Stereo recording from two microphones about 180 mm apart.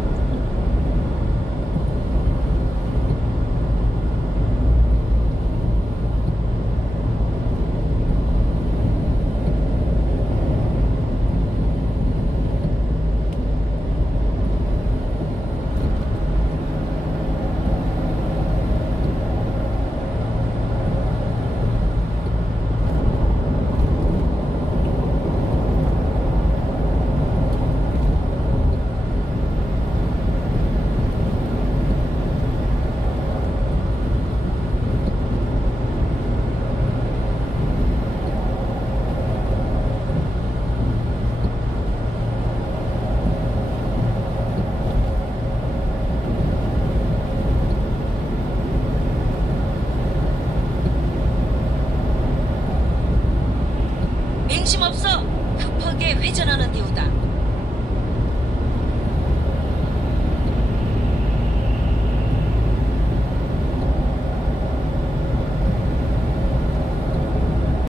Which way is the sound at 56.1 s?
65° right (ahead or behind).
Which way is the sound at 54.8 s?
65° right (ahead or behind).